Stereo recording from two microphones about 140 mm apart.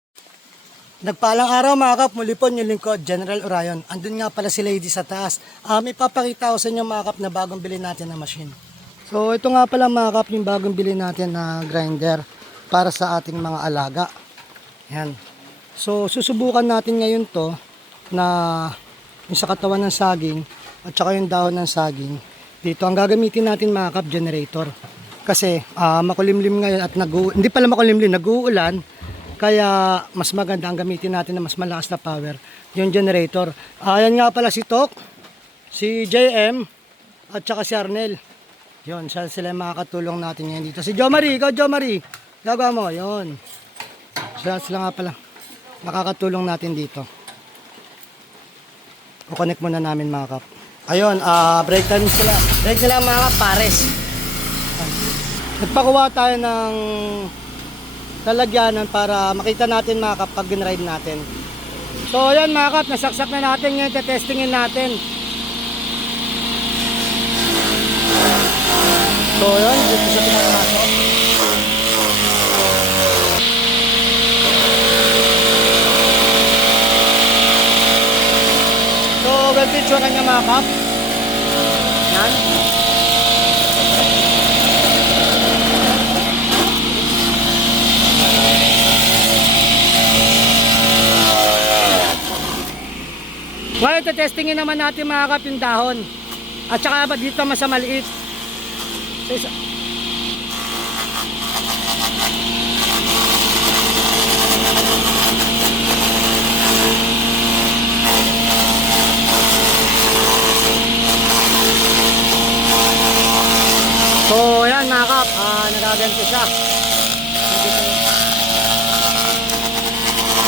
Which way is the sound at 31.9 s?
15° left (ahead or behind).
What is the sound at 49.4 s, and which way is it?
Speech, 5° right (ahead or behind).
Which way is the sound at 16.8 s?
10° right (ahead or behind).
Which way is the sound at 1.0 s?
5° right (ahead or behind).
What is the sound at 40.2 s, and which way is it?
Speech, 25° right (ahead or behind).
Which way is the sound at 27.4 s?
25° right (ahead or behind).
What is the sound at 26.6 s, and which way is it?
A man's voice, 30° right (ahead or behind).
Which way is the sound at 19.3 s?
15° right (ahead or behind).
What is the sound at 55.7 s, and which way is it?
Speech, 10° right (ahead or behind).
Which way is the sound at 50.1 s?
Centre (ahead or behind).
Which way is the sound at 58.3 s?
5° right (ahead or behind).